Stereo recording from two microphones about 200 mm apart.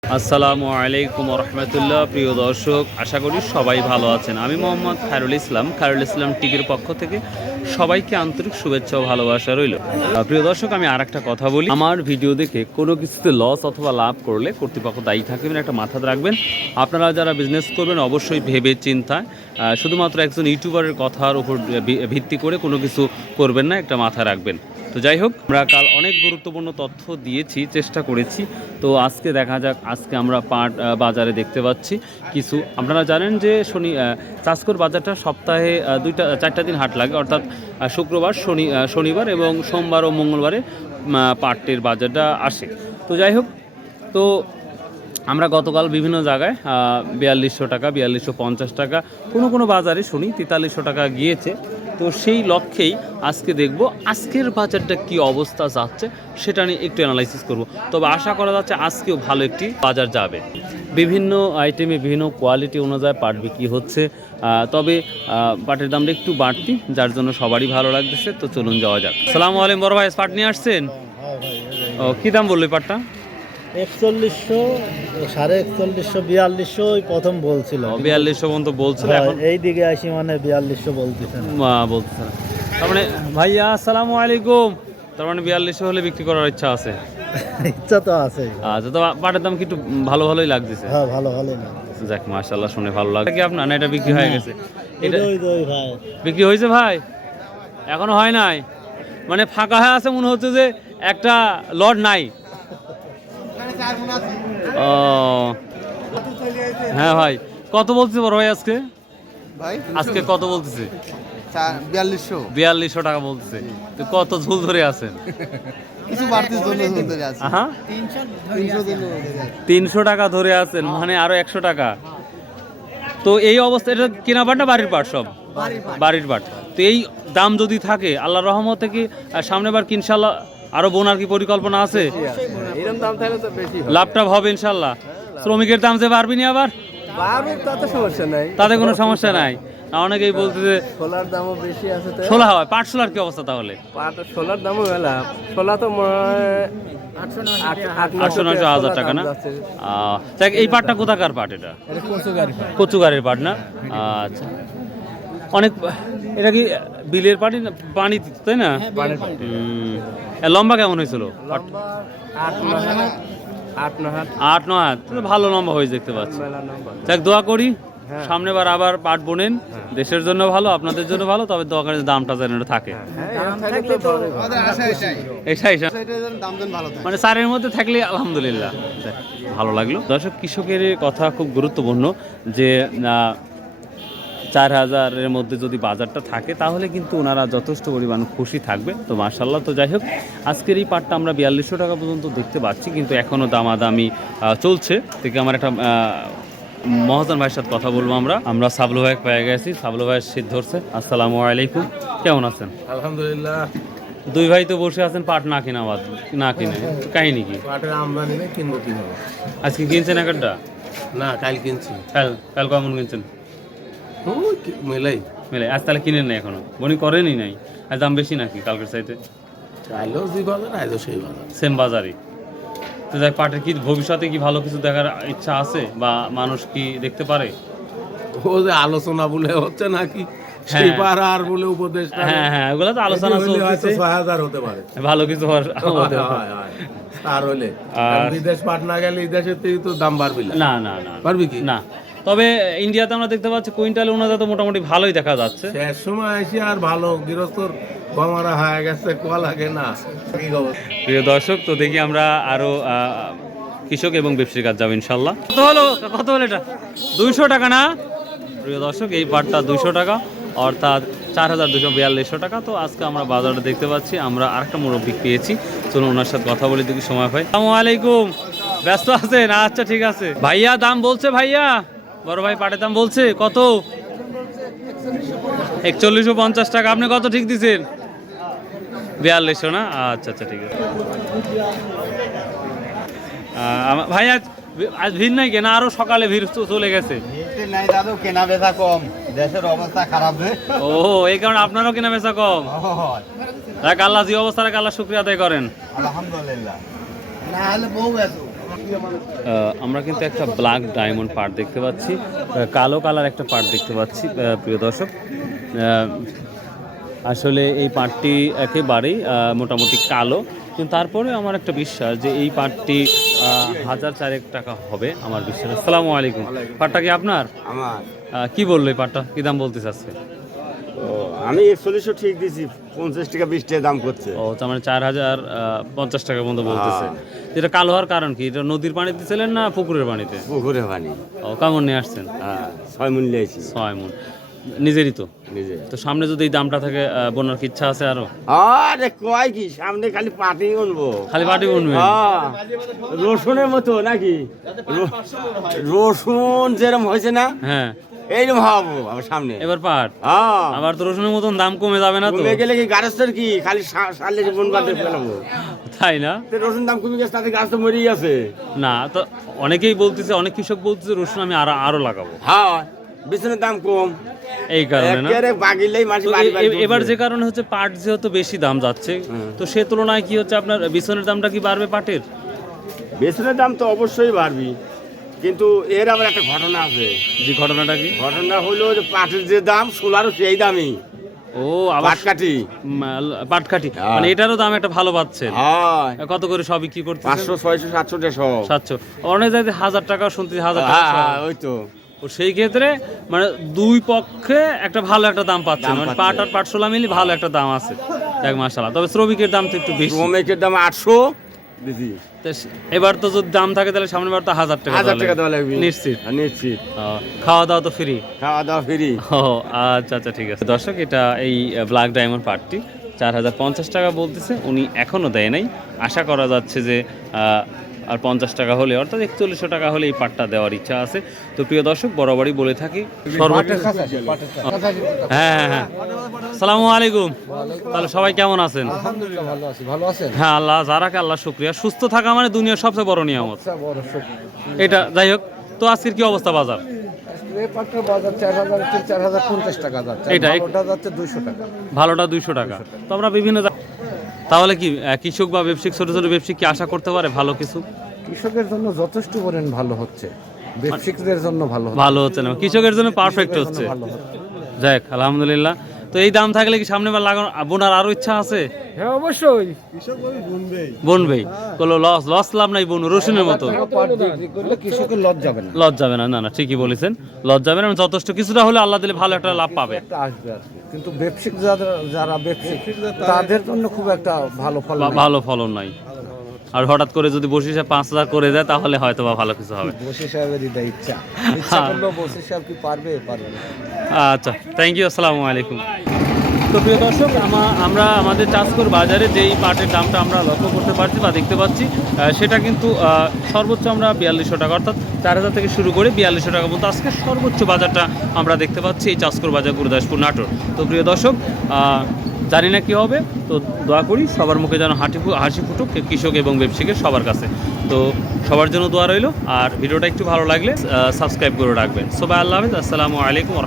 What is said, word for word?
আসসালামু আলাইকুম রহমতুল্লাহ। প্রিয় দর্শক, আশা করি সবাই ভালো আছেন। আমি মোহাম্মদ খায়রুল ইসলাম, খায়রুল ইসলাম টিভির পক্ষ থেকে সবাইকে আন্তরিক শুভেচ্ছা ও ভালোবাসা রইল। প্রিয় দর্শক, আমি আর একটা কথা বলি, আমার ভিডিও দেখে কোনো কিছুতে লস অথবা লাভ করলে কর্তৃপক্ষ দায়ী থাকবেন, একটা মাথায় রাখবেন। আপনারা যারা বিজনেস করবেন অবশ্যই ভেবে চিন্তায়, শুধুমাত্র একজন ইউটিউবারের কথার উপর ভিত্তি করে কোনো কিছু করবেন না, একটা মাথায় রাখবেন। তো যাই হোক, আমরা কাল অনেক গুরুত্বপূর্ণ তথ্য দিয়েছি, চেষ্টা করেছি। তো আজকে দেখা যাক, আজকে আমরা পাট বাজারে দেখতে পাচ্ছি কিছু, আপনারা জানেন যে শনি চাষকর বাজারটা সপ্তাহে দুইটা চারটা দিন হাট লাগে, অর্থাৎ শুক্রবার, শনি শনিবার এবং সোমবার ও মঙ্গলবারে পাটের বাজারটা আসে। তো যাই হোক, তো আমরা গতকাল বিভিন্ন জায়গায় বিয়াল্লিশশো টাকা, বিয়াল্লিশশো পঞ্চাশ টাকা, কোনো কোনো বাজারে শুনি তেতাল্লিশশো টাকা গিয়েছে। তো সেই লক্ষ্যেই আজকে দেখব আজকের বাজারটা কি অবস্থা যাচ্ছে, সেটা নিয়ে একটু অ্যানালাইসিস করব। তবে আশা করা যাচ্ছে আজকেও ভালো একটি বাজার যাবে। বিভিন্ন আইটেমে বিভিন্ন কোয়ালিটি অনুযায়ী পাট বিক্রি হচ্ছে, তবে পাটের দামটা একটু বাড়তি, যার জন্য সবারই ভালো লাগতেছে। তো চলুন যাওয়া যাক। সালামু আলাইকুম বড় ভাই, পাট নিয়ে আসছেন? ও, কী দাম বললো এই পাটটা? একচল্লিশশো, সাড়ে একচল্লিশশো, বিয়াল্লিশশো প্রথম বলছিল, বিয়াল্লিশশো পর্যন্ত বলছিল, এই দিকে আসি মানে বিয়াল্লিশশো বলতেছে বলতেছে না। তার মানে ভাইয়া আসসালামু আলাইকুম, তার মানে বিয়াল্লিশশো হলে বিক্রি করার ইচ্ছা আছে? ইচ্ছা তো আছে। আচ্ছা, তো পাটের দাম কি একটু ভালো ভালোই লাগতেছে? হ্যাঁ, ভালো ভালোই লাগতেছে। যাক, মাশাআল্লাহ, শুনে ভালো লাগে। কি আপনার না এটা বিক্রি হয়ে গেছে? এটা ভাই বিক্রি হয়েছে ভাই? এখনো হয় নাই, মানে ফাঁকা হয়ে আছে, মনে হচ্ছে যে একটা লট নাই। ও হ্যাঁ ভাই, কত বলছে বড় ভাই আজকে? ভাই আজকে কত বলতেছে? বিয়াল্লিশশো বিয়াল্লিশশো টাকা বলতেছে। তো কত ঝুল ধরে আছেন? কিছু বাড়তির জন্য ঝুল ধরে আছেন। হ্যাঁ, তিনশো টাকা ধরে আছেন, মানে আরো একশো টাকা। তো এই অবস্থা, এটা কেনা পাট না বাড়ির পাট? সব বাড়ির পাট। তো এই দাম যদি থাকে, আল্লাহর রহমত থেকে সামনেবার কি ইনশাল্লাহ আরো বোনার কি পরিকল্পনা আছে? লাভটা হবে ইনশাল্লাহ। শ্রমিকের দাম যে বাড়বি না আবার, তাতে কোনো সমস্যা নাই। অনেকেই বলতে যে সোলার দামও বেশি আছে। সোলা হয়, পাট সোলার কি অবস্থা তাহলে? পাট সোলার দামও মেলা, সোলা তো আটশো নয়শো হাজার টাকা না? এই পাটটা কোথাকার পাট? এটা কচুগাড়ির পাট না? আচ্ছা, অনেক, এটা কি বিলের পানি পানি তাই না? লম্বা কেমন হয়েছিল? আট নয় হাত, ভালো লম্বা হয়েছে দেখতে পাচ্ছি। যাক, দোয়া করি সামনে বার আবার পাট বোনেন, দেশের জন্য ভালো, আপনাদের জন্য ভালো। তবে দোয়া করে দামটা যেন থাকে, মানে চারের মধ্যে থাকলে আলহামদুলিল্লাহ ভালো লাগলো। দর্শক, কৃষকের কথা খুব গুরুত্বপূর্ণ, যে চার হাজারের মধ্যে যদি বাজারটা থাকে তাহলে কিন্তু ওনারা যথেষ্ট পরিমাণ খুশি থাকবে। তো মাশাআল্লাহ। তো যাই হোক, আজকের এই পাটটা আমরা বিয়াল্লিশশো টাকা পর্যন্ত দেখতে পাচ্ছি, কিন্তু এখনও দামাদামি চলছে। থেকে আমার একটা মহাজন ভাইয়ের সাথে কথা বলবো। আমরা আমরা সাবলু ভাই পেয়ে গেছি, সাবলু ভাইয়ের শীত ধরছে। আসসালামু আলাইকুম, কেমন আছেন? আলহামদুলিল্লাহ। দুই ভাই তো বসে আছেন পাট না কিনা বাদ না কিনে, কাহিনী কি? পাটের আমদানি নেই, কিনবো কিনবো। আজকে কিনছেন একটা? না, কাল কিনছি। কাল কাল কেমন কিনছেন? মেলাই মেলাই আজ তাহলে কিনেন না এখনো? বনি করেনি নাই? আর দাম বেশি নাকি কালকের চাইতে? সেম বাজারই। তো যাই, পাটের কি ভবিষ্যতে কি ভালো কিছু দেখার ইচ্ছা আছে, বা মানুষ কি দেখতে পারে? ও যে আলোচনা বলে হচ্ছে নাকি, আর বলে উপদেশ, হ্যাঁ হ্যাঁ, ওগুলো তো আলোচনা চলছে। ছয় হাজার হতে পারে, ভালো কিছু হতে পারে। আর হলে বিদেশ পাট না গেলে দেশের থেকে তো দাম বাড়বে না? না না, পারবি কি না। তবে ইন্ডিয়াতে আমরা দেখতে পাচ্ছি কুইন্টালে ওনাদের তো মোটামুটি ভালোই দেখা যাচ্ছে। শেষ সময় এসে আর ভালো গৃহস্থর গমারা হয়ে গেছে, কোয়া লাগে না। প্রিয় দর্শক, তো দেখি আমরা আরো কৃষক এবং ব্যবসায়ীর কাজ যাবো ইনশাল্লাহ। কত হলো কত হলো এটা? দুইশো টাকা না? প্রিয় দর্শক, এই পাটটা দুইশো টাকা, অর্থাৎ চার হাজার দুশো বিয়াল্লিশশো টাকা। তো আজকে আমরা বাজারটা দেখতে পাচ্ছি। আমরা আরেকটা মুরব্বি পেয়েছি, চলুন ওনার সাথে কথা বলি, দেখি সময় পাই। আসসালামু আলাইকুম, ব্যস্ত আছেন? আচ্ছা ঠিক আছে। ভাইয়া দাম বলছে, ভাইয়া বড় ভাই পাটের দাম বলছে কত? একচল্লিশশো পঞ্চাশ টাকা। আপনি কত ঠিক দিচ্ছেন? বিয়াল্লিশশো না? আচ্ছা আচ্ছা ঠিক আছে। ভাই আজ আজ ভিড় নাই কেনা? আরো সকালে ভিড় চলে গেছে। নাই দাদু, কেনা বেচা কম, দেশের অবস্থা খারাপ। ও, এই কারণে আপনারও কেনা বেচা কম। দেখ আল্লাহ যে অবস্থা রাখে আল্লাহ শুকরিয়া আদায় করেন। আলহামদুলিল্লাহ। আমরা কিন্তু একটা ব্ল্যাক ডায়মন্ড পার্ট দেখতে পাচ্ছি, কালো কালার একটা পার্ট দেখতে পাচ্ছি প্রিয় দর্শক। আসলে এই পার্টটি একেবারেই মোটামুটি কালো, কিন্তু তারপরে আমার একটা বিশ্বাস যে এই পার্টটি হাজার চারেক টাকা হবে আমার বিশ্বাস। আসসালামু আলাইকুম। পার্টটা কি আপনার? আমার। কি বললো এই পার্টটা, কি দাম বলতে চাচ্ছে? আমি একচল্লিশশো ঠিক দিয়েছি, পঞ্চাশ টাকা বিশ টাকা দাম করছে। ও, তার মানে চার হাজার পঞ্চাশ টাকার মতো বলতেছে। এটা কালো হওয়ার কারণ কি? এটা নদীর পানিতে ছিলেন না পুকুরের পানিতে? পুকুরের পানি। ও, কেমন নিয়ে আসছেন? ছয় মন নিয়েছি। ছয় মন নিজেরই তো? নিজে তো। সামনে যদি এই দামটা থাকে বোনার কি ইচ্ছা আছে আরো? আরে কয় কি, সামনে খালি পাটি বুনবো। খালি পাটি বুনবে? রসুনের মতো নাকি? রসুন যেরকম হয়েছে না, হ্যাঁ এইরকম ভাবো আমার সামনে এবার পাট। আবার তো রসুনের মতন দাম কমে যাবে না তো? কমে গেলে কি গাছের কি খালি সালে বন বাঁধতে ফেলবো, তাই না? রসুন দাম কমে গেছে, তাতে গাছ তো মরেই আছে। না তো অনেকেই বলতেছে, অনেক কৃষক বলতেছে রসুন আমি আরো আরো লাগাবো। হ্যাঁ, বেসনের দাম কম, এই কারণে না? এবার যে কারণে হচ্ছে পাট যেহেতু বেশি দাম যাচ্ছে, তো সে তুলনায় কি হচ্ছে আপনার বেসনের দামটা কি বাড়বে? পাটের বেসনের দাম তো অবশ্যই বাড়বে, কিন্তু এর আবার একটা ঘটনা আছে। যে ঘটনাটা কি? ঘটনা হলো যে পাটের যে দাম, সোলারও সেই দামই। ও, পাটকাঠি। পাটকাঠি মানে এটারও দাম একটা ভালো পাচ্ছে। কত করে সব বিক্রি করতে? পাঁচশো, ছয়শো, সাতশো, দেড়শো, সাতশো, অনেক জায়গায় হাজার টাকা শুনতে। হাজার টাকা ওই তো। সেই ক্ষেত্রে মানে দুই পক্ষে একটা ভালো একটা দাম পাচ্ছে, মানে পাট আর পাটশোলা মিলি ভালো একটা দাম আছে। দেখ মাশাআল্লাহ। তবে শ্রমিকের দাম তো একটু বেশি। শ্রমিকের দাম আটশো। এবার তো যদি দাম থাকে তাহলে সামনে বার তো হাজার টাকা হাজার টাকা দেওয়া লাগবে নিশ্চিত। নিশ্চিত। খাওয়া দাওয়া তো ফ্রি? খাওয়া দাওয়া ফ্রি। ও আচ্ছা আচ্ছা ঠিক আছে। দর্শক, এটা এই ব্ল্যাক ডায়মন্ড পার্টটি চার হাজার পঞ্চাশ টাকা বলতেছে, উনি এখনও দেয় নাই। আশা করা যাচ্ছে যে আর পঞ্চাশ টাকা হলে, অর্থাৎ একচল্লিশশো টাকা হলে এই পাটটা দেওয়ার ইচ্ছা আছে। তো প্রিয় দর্শক, বরাবরই বলে থাকি হ্যাঁ হ্যাঁ হ্যাঁ আসসালামু আলাইকুম। তাহলে সবাই কেমন আছেন? আলহামদুলিল্লাহ ভালো আছি। ভালো আছেন? হ্যাঁ, আল্লাহ যারাকে আল্লাহ শুকরিয়া। সুস্থ থাকা মানে দুনিয়ার সবচেয়ে বড় নিয়ামত এটা। যাই হোক, তো আজকের কি অবস্থা বাজার? ভালোটা দুইশো টাকা। তো আমরা বিভিন্ন, তাহলে কি কৃষক বা ব্যবসায়িক ছোট ছোট ব্যবসায়িক কি আশা করতে পারে ভালো কিছু? কৃষকের জন্য যথেষ্ট পরিমাণ ভালো হচ্ছে, ব্যবসায়িকদের জন্য ভালো ভালো হচ্ছে না, কৃষকের জন্য পারফেক্ট হচ্ছে। যাক আলহামদুলিল্লাহ। তো এই দাম থাকলে কি সামনে বার লাগানো বোনার আরো ইচ্ছা আছে? হ্যাঁ অবশ্যই, কৃষক বুনবেই বুনবেই কোনো লস লস লাভ নাই বোন, রসুনের মতো কৃষকের লস যাবে না। লস যাবে না, না না ঠিকই বলেছেন, লস যাবে না। যথেষ্ট কিছুটা হলে আল্লাহ দিলে ভালো একটা লাভ পাবে, আসবে। কিন্তু ব্যবসায়িক যারা ব্যবসায়িক তাদের জন্য খুব একটা ভালো ফলন ভালো ফলন নাই। আর হঠাৎ করে যদি বসি সাহেব পাঁচ হাজার করে দেয় তাহলে হয়তো বা ভালো কিছু হবে। বসি সাহেবের এটা ইচ্ছা, ইচ্ছা করলো বসি সাহেব কি পারবে পারবে না। আচ্ছা, থ্যাংক ইউ, আসসালামু আলাইকুম। তো প্রিয় দর্শক, আমরা আমাদের চাষকর বাজারে যেই পাটের দামটা আমরা লক্ষ্য করতে পারছি বা দেখতে পাচ্ছি, সেটা কিন্তু সর্বোচ্চ আমরা বিয়াল্লিশশো টাকা অর্থাৎ চার হাজার থেকে শুরু করে বিয়াল্লিশশো টাকা পর্যন্ত আজকে সর্বোচ্চ বাজারটা আমরা দেখতে পাচ্ছি এই চাষকর বাজার গুরুদাসপুর নাটোর। তো প্রিয় দর্শক, জানি না কী হবে, তো দোয়া করি সবার মুখে যেন হাসি হাসি ফুটুক কৃষক এবং ব্যবসায়ীকে সবার কাছে। তো সবার জন্য দোয়া রইল। আর ভিডিওটা একটু ভালো লাগলে সাবস্ক্রাইব করে রাখবেন। সবাই আল্লাহ হাফেজ, আসসালামু আলাইকুম।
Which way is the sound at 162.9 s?
40° left (ahead or behind).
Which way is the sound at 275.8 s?
Centre (ahead or behind).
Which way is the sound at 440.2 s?
5° right (ahead or behind).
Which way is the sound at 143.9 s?
10° left (ahead or behind).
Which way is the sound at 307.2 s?
15° right (ahead or behind).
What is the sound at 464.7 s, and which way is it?
Speech, 30° left (ahead or behind).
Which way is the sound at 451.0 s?
15° left (ahead or behind).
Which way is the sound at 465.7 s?
5° right (ahead or behind).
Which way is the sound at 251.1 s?
5° right (ahead or behind).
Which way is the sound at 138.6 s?
5° right (ahead or behind).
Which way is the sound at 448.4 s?
10° left (ahead or behind).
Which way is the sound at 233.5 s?
10° right (ahead or behind).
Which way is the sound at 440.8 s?
15° left (ahead or behind).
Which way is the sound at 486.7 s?
15° right (ahead or behind).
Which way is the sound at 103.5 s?
10° left (ahead or behind).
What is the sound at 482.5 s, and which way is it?
A man's voice, 10° left (ahead or behind).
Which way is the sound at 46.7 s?
5° right (ahead or behind).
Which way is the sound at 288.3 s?
5° left (ahead or behind).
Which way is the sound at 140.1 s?
5° right (ahead or behind).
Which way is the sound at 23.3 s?
5° right (ahead or behind).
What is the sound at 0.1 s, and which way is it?
Speech, centre (ahead or behind).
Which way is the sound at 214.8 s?
Centre (ahead or behind).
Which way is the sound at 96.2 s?
5° right (ahead or behind).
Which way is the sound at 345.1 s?
25° right (ahead or behind).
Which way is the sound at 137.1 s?
10° left (ahead or behind).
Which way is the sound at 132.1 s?
15° left (ahead or behind).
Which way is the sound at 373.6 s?
Centre (ahead or behind).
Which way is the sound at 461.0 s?
Centre (ahead or behind).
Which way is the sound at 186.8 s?
10° right (ahead or behind).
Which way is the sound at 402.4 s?
Centre (ahead or behind).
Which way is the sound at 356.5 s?
10° right (ahead or behind).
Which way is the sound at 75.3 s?
Centre (ahead or behind).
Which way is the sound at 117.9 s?
55° right (ahead or behind).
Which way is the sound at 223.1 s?
5° right (ahead or behind).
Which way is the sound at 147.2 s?
15° right (ahead or behind).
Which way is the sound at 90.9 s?
15° left (ahead or behind).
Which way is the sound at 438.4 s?
15° left (ahead or behind).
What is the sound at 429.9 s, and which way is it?
Speech, 20° left (ahead or behind).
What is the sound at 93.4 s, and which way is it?
Speech, 5° right (ahead or behind).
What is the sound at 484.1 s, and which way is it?
A man's voice, centre (ahead or behind).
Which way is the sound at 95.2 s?
40° left (ahead or behind).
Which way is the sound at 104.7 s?
5° right (ahead or behind).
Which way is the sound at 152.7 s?
5° right (ahead or behind).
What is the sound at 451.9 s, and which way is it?
A man's voice, 5° right (ahead or behind).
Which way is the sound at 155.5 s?
5° right (ahead or behind).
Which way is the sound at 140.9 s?
15° left (ahead or behind).